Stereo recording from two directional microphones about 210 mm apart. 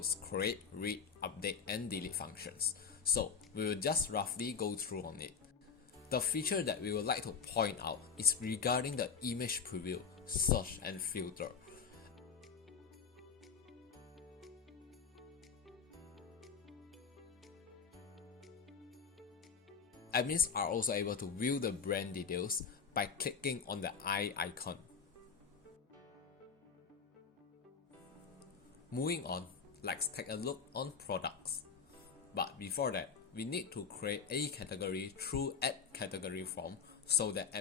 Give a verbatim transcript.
create, read, update and delete functions. So we will just roughly go through on it. The feature that we would like to point out is regarding the image preview, search and filter. Admins are also able to view the brand details by clicking on the eye icon. Moving on, let's take a look on products. But before that, we need to create a category through add category form so that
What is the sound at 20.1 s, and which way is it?
Speech, 45° left (ahead or behind).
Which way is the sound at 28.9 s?
45° left (ahead or behind).